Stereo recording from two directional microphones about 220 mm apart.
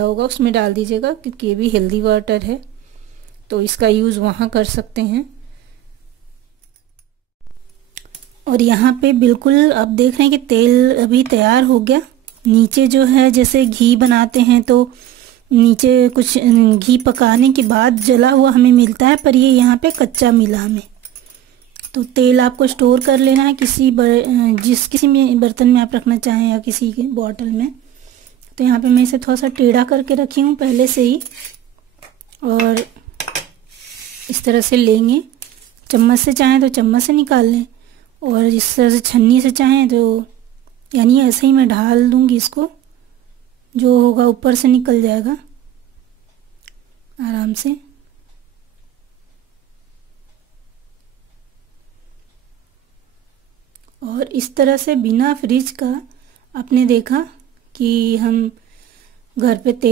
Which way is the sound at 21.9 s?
50° right (ahead or behind).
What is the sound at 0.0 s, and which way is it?
Speech, 50° right (ahead or behind).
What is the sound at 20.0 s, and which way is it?
Speech, 50° right (ahead or behind).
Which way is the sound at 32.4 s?
45° right (ahead or behind).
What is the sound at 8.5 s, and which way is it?
Speech, 45° right (ahead or behind).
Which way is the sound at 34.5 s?
45° right (ahead or behind).